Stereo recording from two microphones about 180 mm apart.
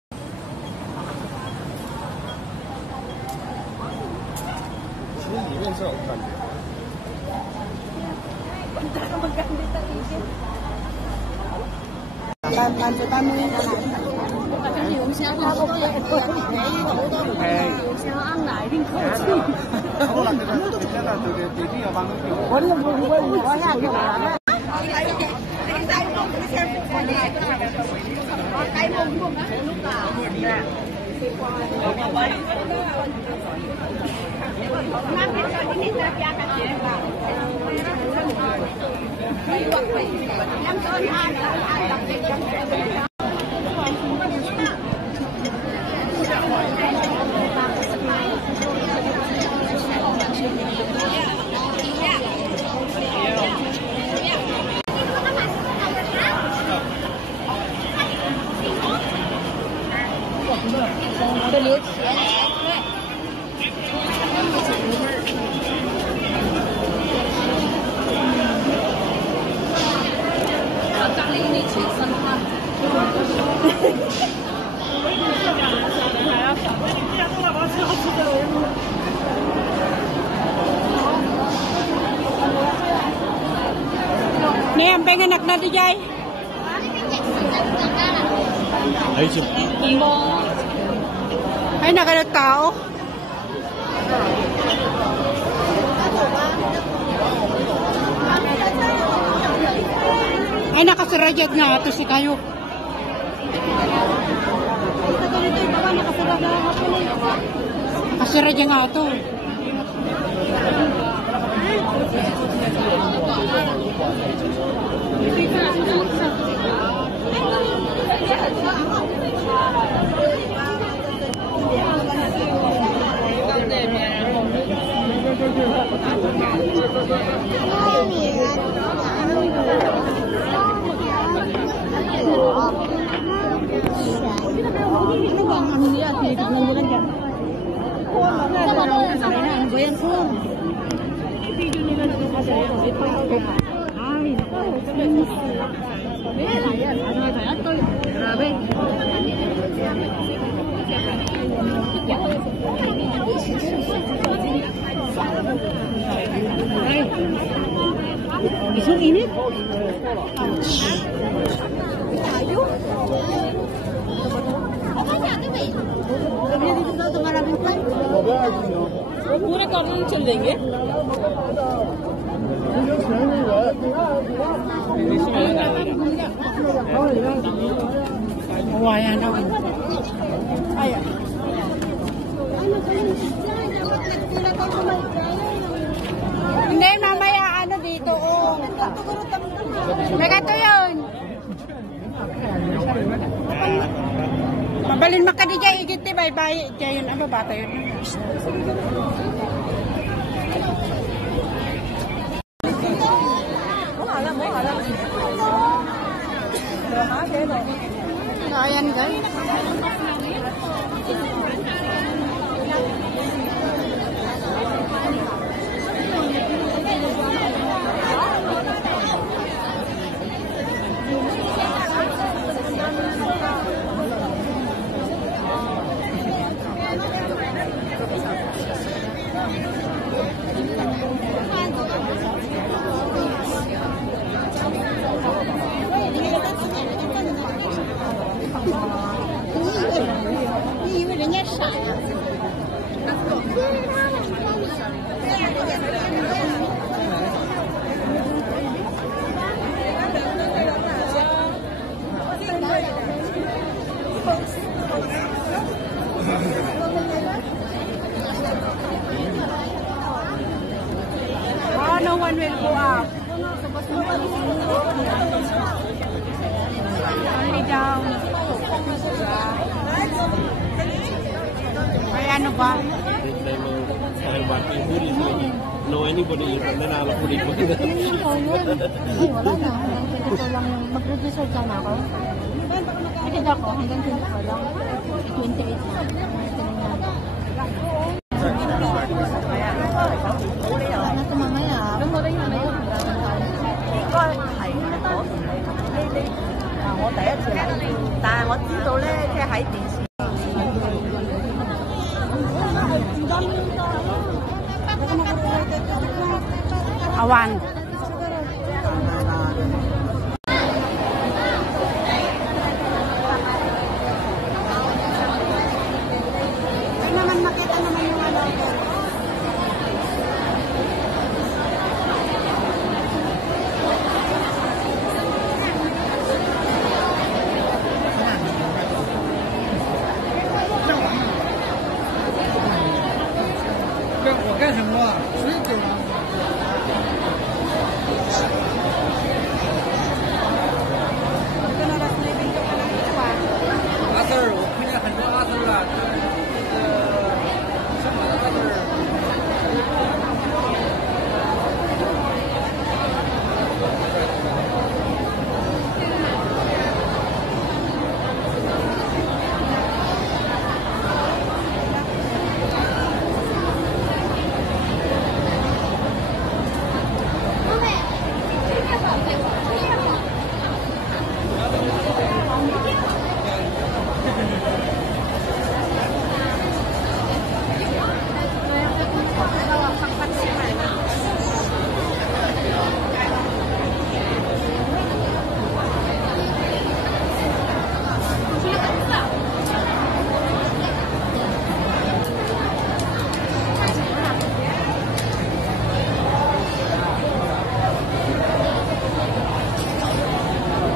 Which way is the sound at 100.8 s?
25° left (ahead or behind).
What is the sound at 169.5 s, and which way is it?
Speech, 35° left (ahead or behind).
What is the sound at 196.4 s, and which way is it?
A woman's voice, 45° left (ahead or behind).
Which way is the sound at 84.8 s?
35° left (ahead or behind).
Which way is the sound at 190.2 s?
55° left (ahead or behind).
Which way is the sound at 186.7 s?
50° left (ahead or behind).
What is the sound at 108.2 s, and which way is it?
A woman's voice, 25° left (ahead or behind).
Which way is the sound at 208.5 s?
25° right (ahead or behind).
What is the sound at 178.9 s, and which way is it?
Speech, 45° left (ahead or behind).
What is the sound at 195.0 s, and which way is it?
A woman's voice, 65° left (ahead or behind).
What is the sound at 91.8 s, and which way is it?
A woman's voice, 10° left (ahead or behind).